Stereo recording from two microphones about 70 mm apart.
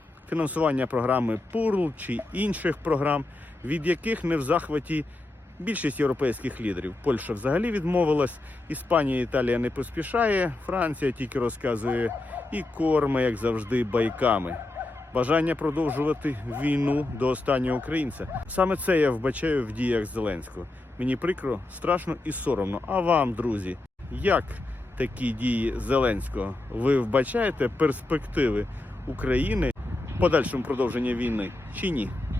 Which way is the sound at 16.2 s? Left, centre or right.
Right.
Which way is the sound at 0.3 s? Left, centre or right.
Right.